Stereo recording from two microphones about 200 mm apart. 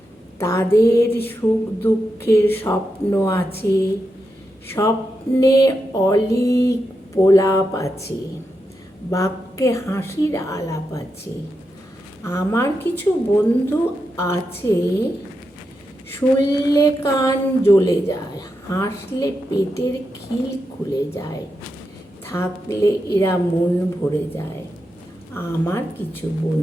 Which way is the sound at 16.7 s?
20° left (ahead or behind).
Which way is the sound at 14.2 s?
15° left (ahead or behind).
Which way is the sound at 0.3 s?
15° left (ahead or behind).